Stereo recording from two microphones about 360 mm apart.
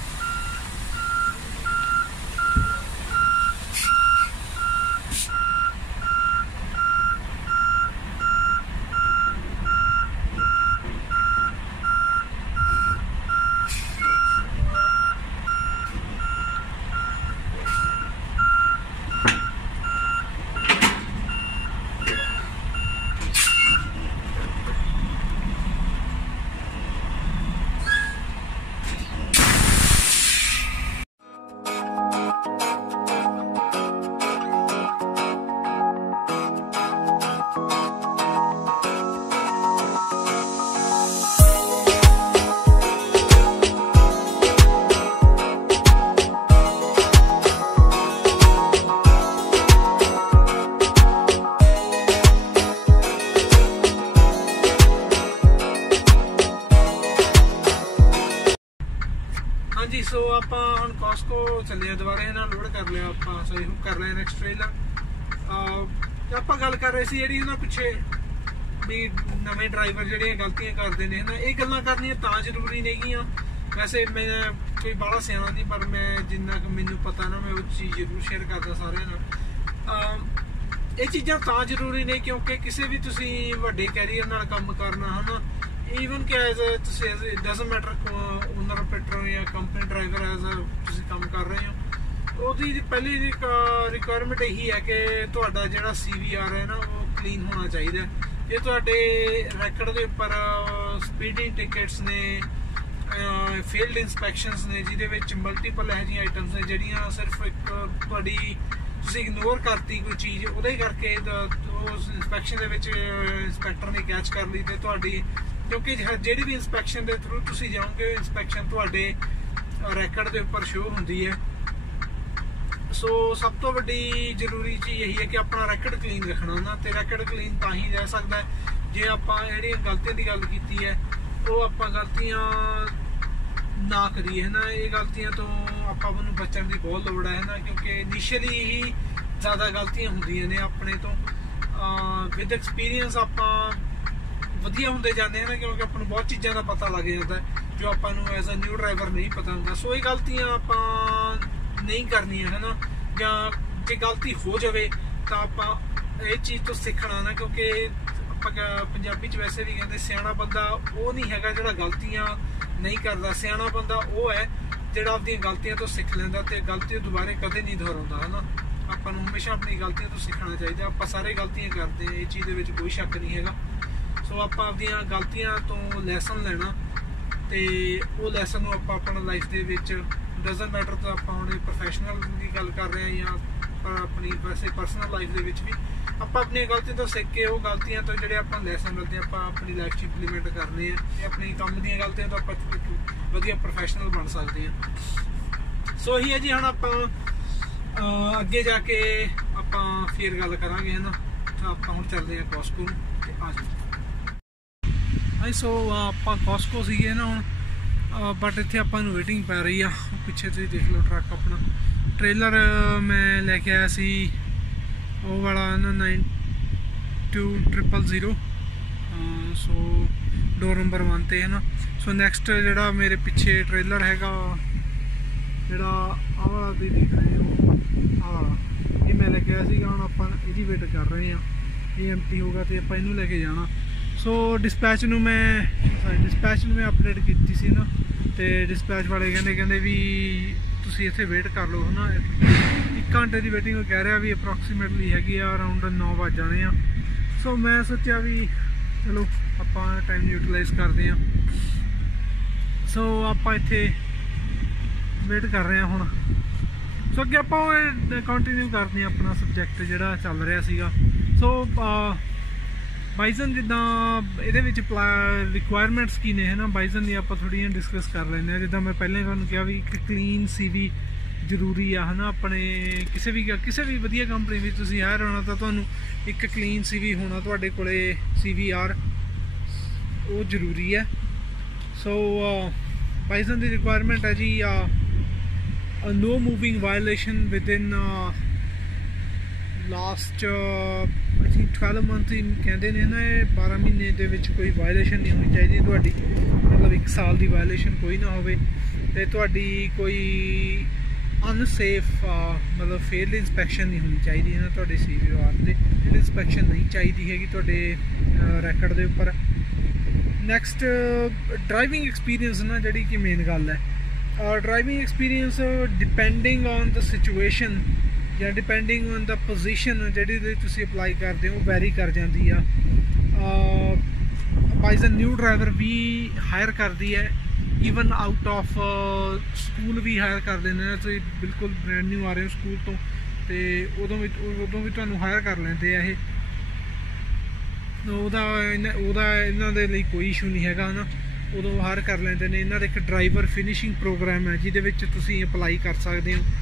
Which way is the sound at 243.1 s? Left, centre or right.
Centre.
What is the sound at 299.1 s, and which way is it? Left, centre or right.
Speech, centre.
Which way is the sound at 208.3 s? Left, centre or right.
Centre.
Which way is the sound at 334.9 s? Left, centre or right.
Centre.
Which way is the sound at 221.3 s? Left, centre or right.
Centre.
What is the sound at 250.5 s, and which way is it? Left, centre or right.
Speech, centre.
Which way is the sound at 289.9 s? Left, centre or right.
Centre.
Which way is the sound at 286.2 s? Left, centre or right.
Centre.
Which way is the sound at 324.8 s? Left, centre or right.
Centre.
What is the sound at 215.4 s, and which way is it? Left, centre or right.
Speech, centre.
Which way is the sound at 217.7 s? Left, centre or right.
Centre.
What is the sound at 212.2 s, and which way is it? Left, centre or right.
Speech, centre.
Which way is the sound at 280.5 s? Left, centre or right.
Centre.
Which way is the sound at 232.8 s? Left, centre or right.
Centre.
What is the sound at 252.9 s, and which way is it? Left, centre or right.
Speech, centre.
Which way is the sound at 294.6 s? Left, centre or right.
Centre.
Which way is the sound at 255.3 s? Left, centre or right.
Centre.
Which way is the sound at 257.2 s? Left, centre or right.
Centre.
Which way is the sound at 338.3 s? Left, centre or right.
Centre.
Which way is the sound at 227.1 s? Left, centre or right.
Left.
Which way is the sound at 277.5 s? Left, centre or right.
Centre.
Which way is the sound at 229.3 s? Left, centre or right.
Centre.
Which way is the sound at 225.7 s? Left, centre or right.
Centre.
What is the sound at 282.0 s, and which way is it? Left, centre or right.
Speech, centre.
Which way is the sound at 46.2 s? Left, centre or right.
Centre.